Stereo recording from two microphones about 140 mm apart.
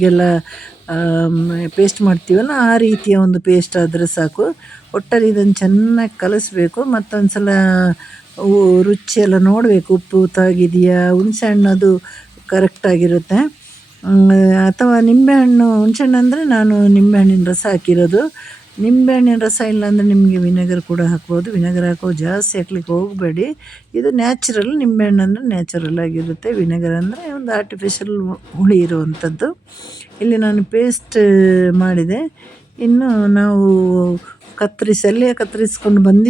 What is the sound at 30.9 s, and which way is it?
Speech, centre (ahead or behind).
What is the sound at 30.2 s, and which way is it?
Speech, 15° left (ahead or behind).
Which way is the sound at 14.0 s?
15° left (ahead or behind).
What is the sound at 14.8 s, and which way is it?
Speech, centre (ahead or behind).